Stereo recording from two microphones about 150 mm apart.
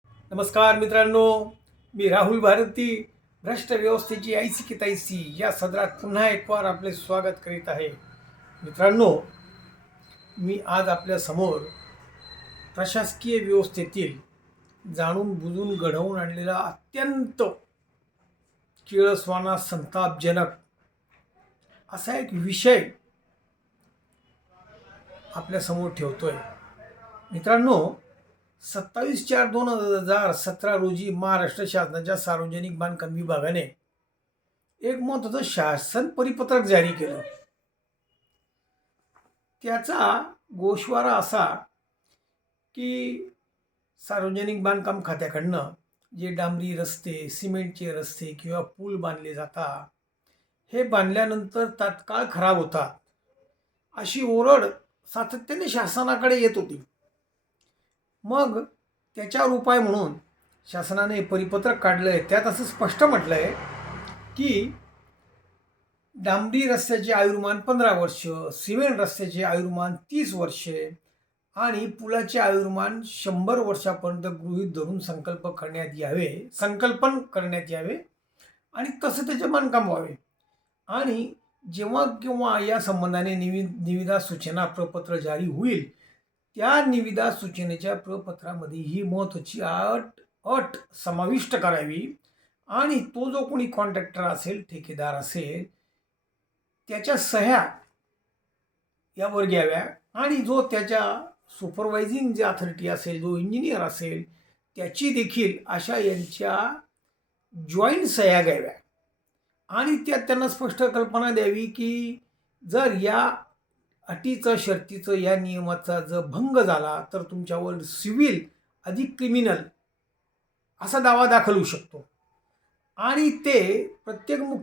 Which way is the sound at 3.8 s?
10° right (ahead or behind).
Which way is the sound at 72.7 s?
40° right (ahead or behind).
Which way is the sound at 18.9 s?
35° right (ahead or behind).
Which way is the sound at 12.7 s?
35° right (ahead or behind).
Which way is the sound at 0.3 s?
40° right (ahead or behind).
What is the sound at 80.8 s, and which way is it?
A man's voice, 35° right (ahead or behind).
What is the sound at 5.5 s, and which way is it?
Speech, 40° right (ahead or behind).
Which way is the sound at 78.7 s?
35° right (ahead or behind).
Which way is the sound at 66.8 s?
40° right (ahead or behind).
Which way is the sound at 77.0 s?
35° right (ahead or behind).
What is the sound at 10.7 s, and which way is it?
Speech, 35° right (ahead or behind).